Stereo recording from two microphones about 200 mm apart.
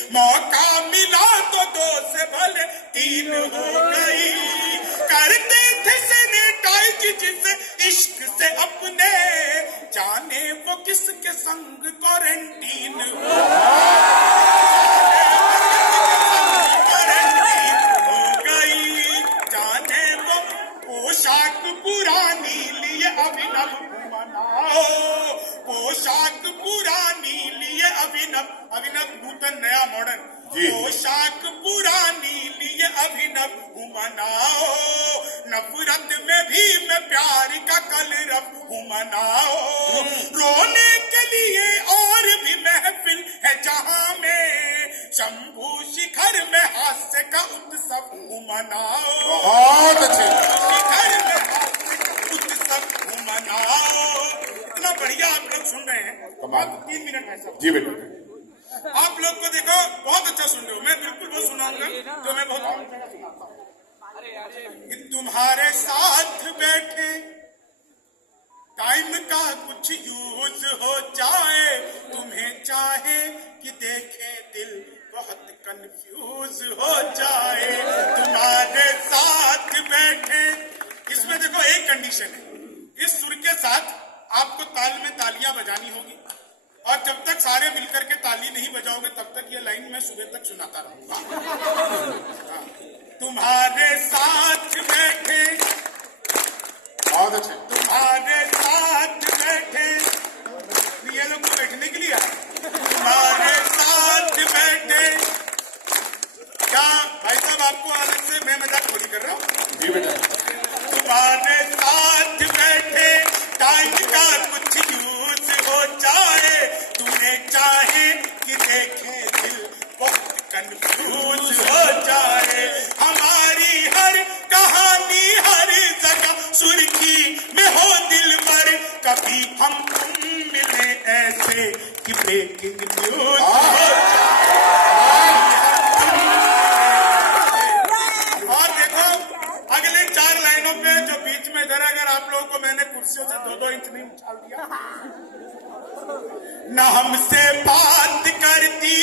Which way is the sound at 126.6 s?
55° left (ahead or behind).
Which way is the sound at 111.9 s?
50° left (ahead or behind).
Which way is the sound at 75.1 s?
50° left (ahead or behind).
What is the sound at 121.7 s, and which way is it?
Music, 55° left (ahead or behind).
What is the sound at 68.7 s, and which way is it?
A woman's voice, 55° left (ahead or behind).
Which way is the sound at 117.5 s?
55° left (ahead or behind).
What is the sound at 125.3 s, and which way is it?
Chant, 55° left (ahead or behind).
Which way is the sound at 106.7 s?
50° left (ahead or behind).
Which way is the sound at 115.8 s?
55° left (ahead or behind).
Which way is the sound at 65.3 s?
50° left (ahead or behind).